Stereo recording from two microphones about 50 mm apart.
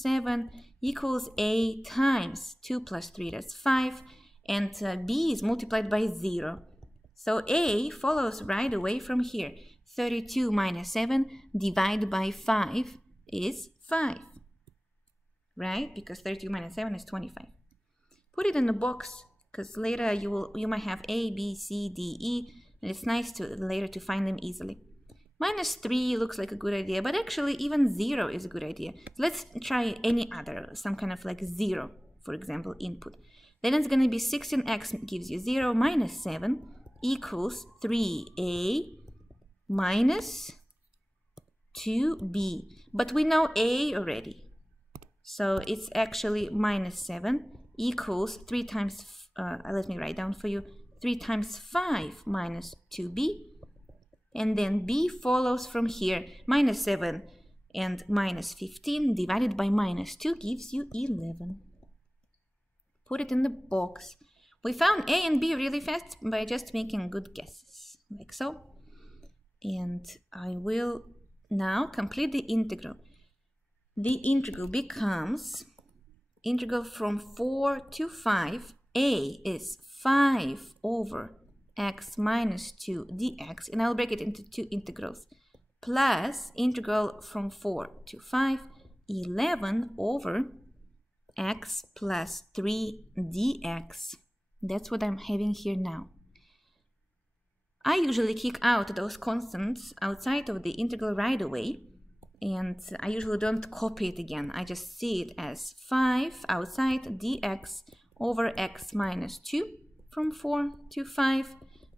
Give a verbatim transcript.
seven equals a times two plus three, that's five, and uh, b is multiplied by zero. So a follows right away from here. thirty-two minus seven divided by five is five, right? Because thirty-two minus seven is twenty-five. Put it in the box, because later you will you might have a, b, c, d, e, and it's nice to later to find them easily. Minus three looks like a good idea, but actually even zero is a good idea. Let's try any other, some kind of like zero, for example, input. Then it's going to be sixteen x gives you zero minus seven equals three a minus two b. But we know a already. So it's actually minus seven equals three times, uh, let me write down for you, three times five minus two b. And then b follows from here, minus seven and minus fifteen divided by minus two gives you eleven. Put it in the box. We found a and b really fast by just making good guesses, like so. And I will now complete the integral. The integral becomes integral from four to five. A is five over x minus two dx, and I'll break it into two integrals, plus integral from four to five, eleven over x plus three dx. That's what I'm having here now. I usually kick out those constants outside of the integral right away, and I usually don't copy it again. I just see it as five outside dx over x minus two from four to five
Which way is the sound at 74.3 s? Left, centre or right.
Centre.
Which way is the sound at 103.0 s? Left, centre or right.
Centre.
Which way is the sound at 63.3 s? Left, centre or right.
Centre.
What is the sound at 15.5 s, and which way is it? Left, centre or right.
A woman's voice, centre.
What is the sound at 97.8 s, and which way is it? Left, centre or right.
A woman's voice, centre.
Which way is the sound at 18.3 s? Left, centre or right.
Centre.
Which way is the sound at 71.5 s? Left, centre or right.
Centre.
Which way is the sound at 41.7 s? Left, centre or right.
Centre.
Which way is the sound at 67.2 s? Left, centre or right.
Centre.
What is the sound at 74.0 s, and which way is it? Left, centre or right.
Speech, left.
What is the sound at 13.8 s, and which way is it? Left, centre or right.
Speech, centre.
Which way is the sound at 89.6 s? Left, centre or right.
Centre.